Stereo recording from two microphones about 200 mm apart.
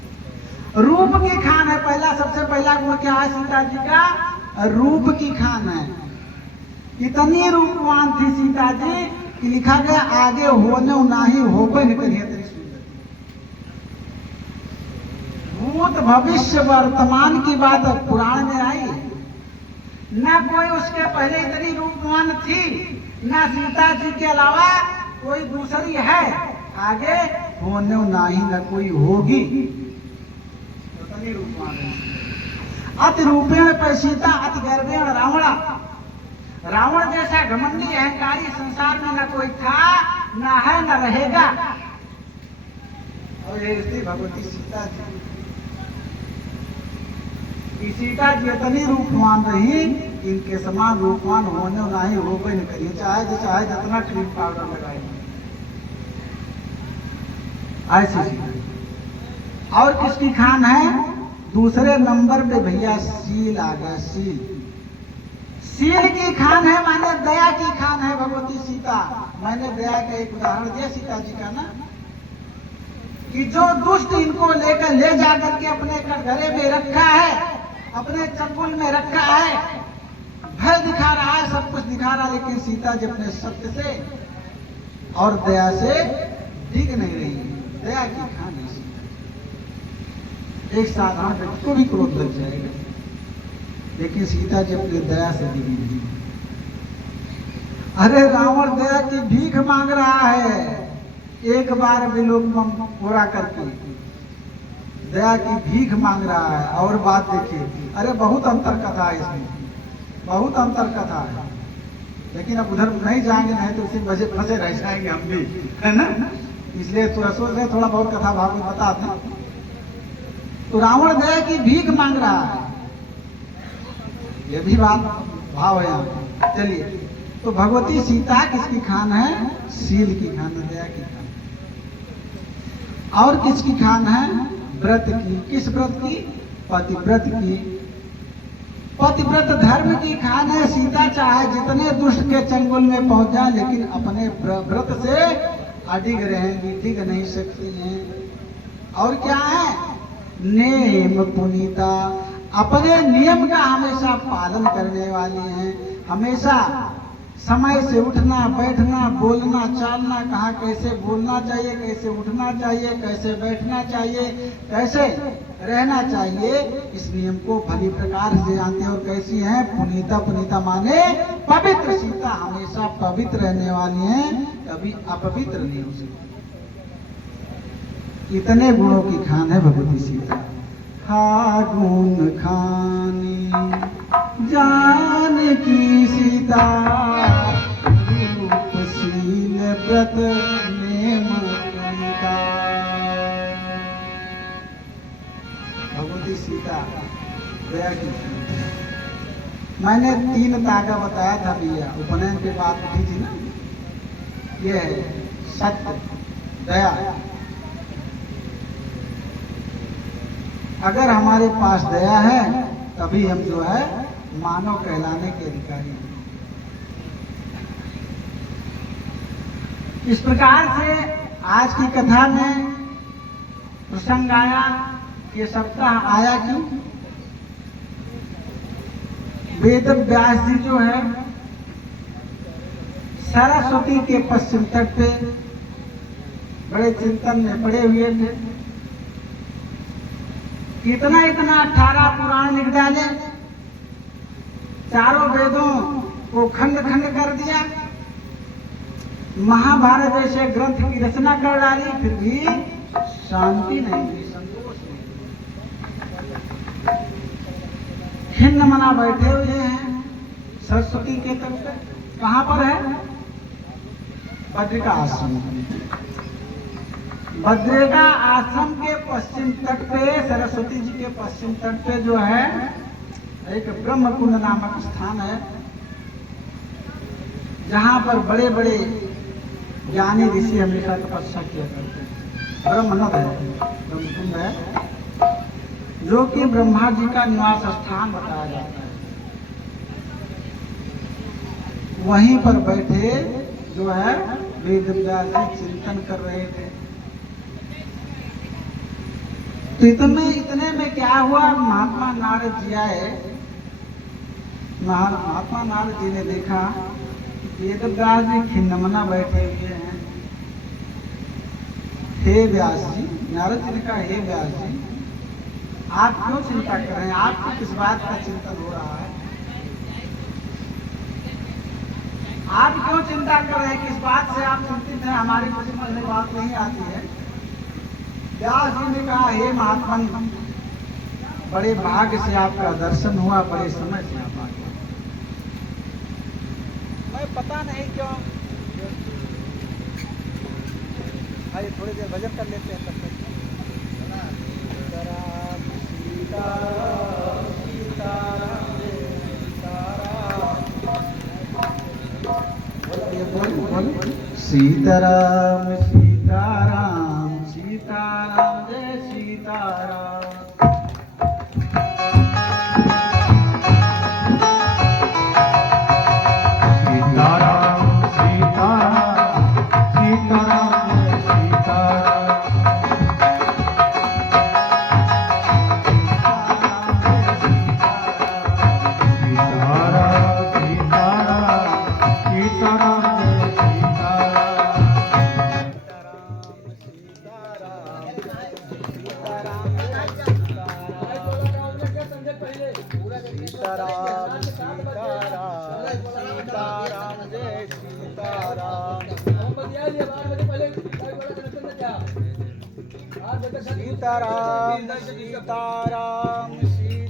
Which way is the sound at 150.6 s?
15° left (ahead or behind).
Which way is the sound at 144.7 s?
15° left (ahead or behind).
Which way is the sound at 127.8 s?
15° left (ahead or behind).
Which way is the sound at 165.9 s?
15° left (ahead or behind).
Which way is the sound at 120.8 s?
15° left (ahead or behind).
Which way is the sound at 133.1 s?
15° left (ahead or behind).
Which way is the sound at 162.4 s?
15° left (ahead or behind).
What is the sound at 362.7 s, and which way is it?
Music, 15° left (ahead or behind).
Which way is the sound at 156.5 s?
15° left (ahead or behind).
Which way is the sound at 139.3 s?
15° left (ahead or behind).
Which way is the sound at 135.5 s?
15° left (ahead or behind).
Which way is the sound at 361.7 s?
15° left (ahead or behind).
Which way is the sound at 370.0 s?
15° left (ahead or behind).